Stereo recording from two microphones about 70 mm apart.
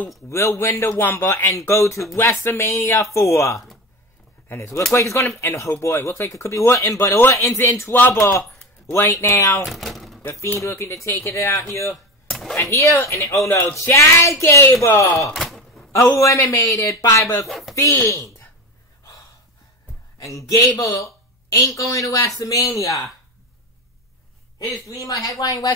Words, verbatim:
will win the Rumble and go to WrestleMania four. And it looks like it's gonna, and oh boy, it looks like it could be Orton, but Orton's in trouble right now. The Fiend looking to take it out here. And here, and oh no, Chad Gable eliminated by the Fiend. And Gable ain't going to WrestleMania. His dream of headlining WrestleMania.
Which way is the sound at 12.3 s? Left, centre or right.
Centre.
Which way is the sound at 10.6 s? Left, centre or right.
Left.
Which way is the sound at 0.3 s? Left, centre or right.
Left.